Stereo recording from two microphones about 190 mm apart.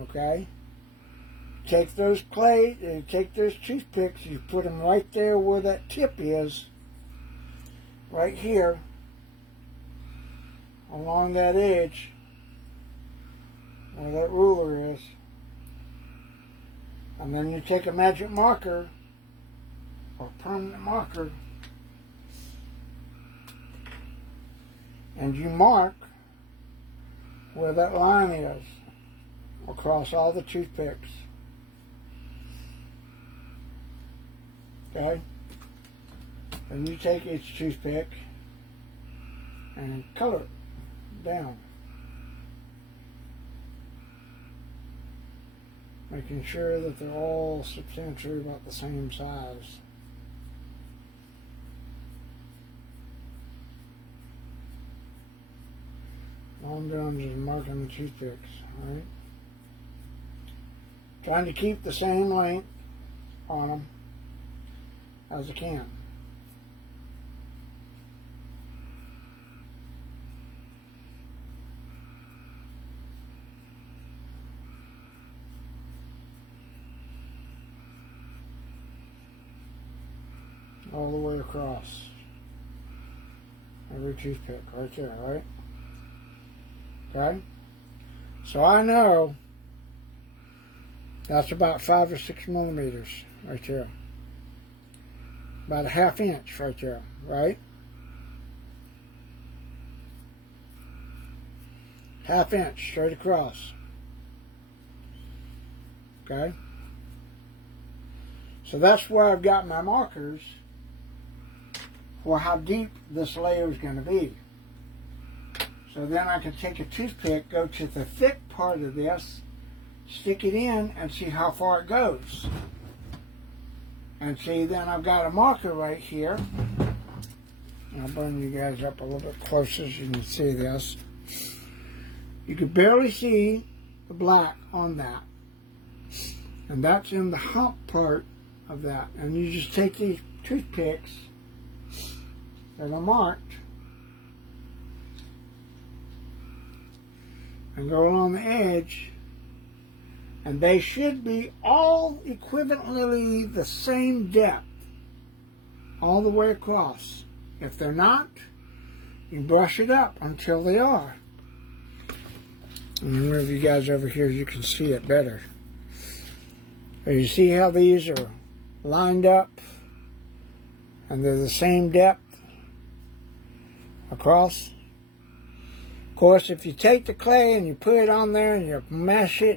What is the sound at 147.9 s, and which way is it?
Speech, 50° left (ahead or behind).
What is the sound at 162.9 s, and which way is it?
Speech, 85° left.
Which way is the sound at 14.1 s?
35° left (ahead or behind).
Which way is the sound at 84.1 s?
40° left (ahead or behind).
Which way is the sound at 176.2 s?
65° left (ahead or behind).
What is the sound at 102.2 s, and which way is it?
Speech, 50° left (ahead or behind).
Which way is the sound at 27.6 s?
45° left (ahead or behind).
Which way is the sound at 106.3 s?
50° left (ahead or behind).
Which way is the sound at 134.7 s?
55° left (ahead or behind).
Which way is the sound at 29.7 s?
40° left (ahead or behind).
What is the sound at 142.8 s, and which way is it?
Speech, 35° left (ahead or behind).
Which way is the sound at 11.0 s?
35° left (ahead or behind).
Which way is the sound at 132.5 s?
50° left (ahead or behind).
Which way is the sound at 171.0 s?
55° left (ahead or behind).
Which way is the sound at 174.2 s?
50° left (ahead or behind).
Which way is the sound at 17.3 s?
40° left (ahead or behind).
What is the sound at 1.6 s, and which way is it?
Speech, 40° left (ahead or behind).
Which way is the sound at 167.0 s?
50° left (ahead or behind).